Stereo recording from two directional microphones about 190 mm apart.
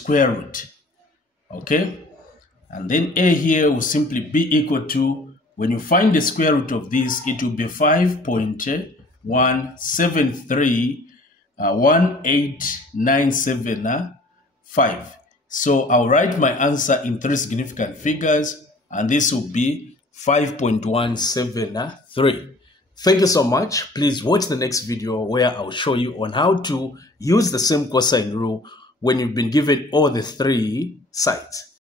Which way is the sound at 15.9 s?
40° left (ahead or behind).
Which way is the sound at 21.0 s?
20° left (ahead or behind).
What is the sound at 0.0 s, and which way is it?
Speech, 45° left (ahead or behind).